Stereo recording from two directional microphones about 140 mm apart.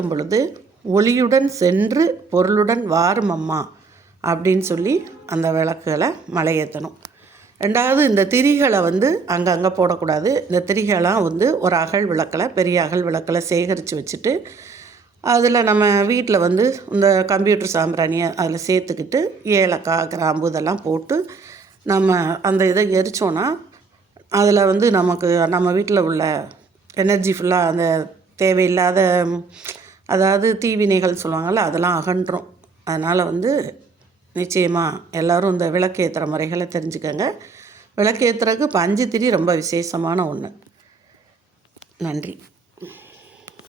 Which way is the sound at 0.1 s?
25° right (ahead or behind).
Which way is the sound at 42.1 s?
10° right (ahead or behind).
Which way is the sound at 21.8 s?
20° right (ahead or behind).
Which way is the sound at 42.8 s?
15° right (ahead or behind).